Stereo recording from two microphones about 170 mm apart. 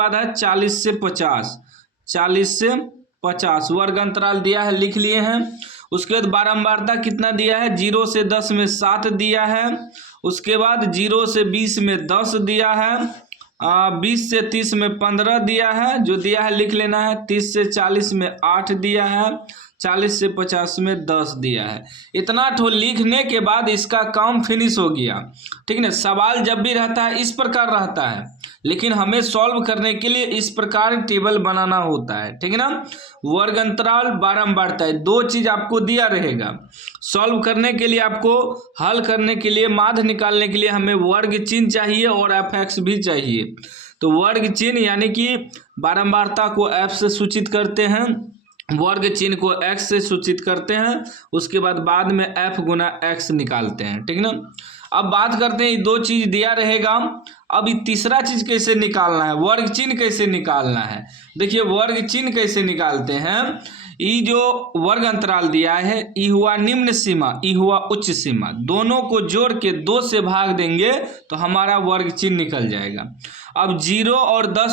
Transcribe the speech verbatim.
बाद है चालीस से पचास, चालीस से पचास वर्ग अंतराल दिया है, लिख लिए हैं। उसके बाद बारंबारता कितना दिया है, जीरो से दस में सात दिया है। उसके बाद जीरो से बीस में दस दिया है, बीस से तीस में पंद्रह दिया है, जो दिया है लिख लेना है। तीस से चालीस में आठ दिया है, चालीस से पचास में दस दिया है। इतना ठो लिखने के बाद इसका काम फिनिश हो गया, ठीक है ना। सवाल जब भी रहता है इस प्रकार रहता है, लेकिन हमें सॉल्व करने के लिए इस प्रकार टेबल बनाना होता है, ठीक है ना। वर्ग अंतराल, बारंबारता, दो चीज आपको दिया रहेगा। सॉल्व करने के लिए आपको हल करने के लिए माध्य निकालने के लिए हमें वर्ग चिन्ह चाहिए और एफ एक्स भी चाहिए। तो वर्ग चिन्ह यानी कि बारंबारता को एफ से सूचित करते हैं, वर्ग चिन्ह को एक्स से सूचित करते हैं, उसके बाद बाद में एफ गुना एक्स निकालते हैं, ठीक ना। अब बात करते हैं, ये दो चीज दिया रहेगा। अब ये तीसरा चीज कैसे निकालना है, वर्ग चिन्ह कैसे निकालना है। देखिए वर्ग चिन्ह कैसे निकालते हैं। ये जो वर्ग अंतराल दिया है, ये हुआ निम्न सीमा, ये हुआ उच्च सीमा, दोनों को जोड़ के दो से भाग देंगे तो हमारा वर्ग चिन्ह निकल जाएगा। अब जीरो और दस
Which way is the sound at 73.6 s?
45° right (ahead or behind).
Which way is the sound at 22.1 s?
25° right (ahead or behind).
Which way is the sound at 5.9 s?
40° right (ahead or behind).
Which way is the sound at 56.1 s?
35° right (ahead or behind).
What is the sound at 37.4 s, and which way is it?
A man's voice, 55° right (ahead or behind).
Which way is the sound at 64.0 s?
40° right (ahead or behind).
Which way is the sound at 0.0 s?
45° right (ahead or behind).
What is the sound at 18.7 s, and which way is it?
Speech, 45° right (ahead or behind).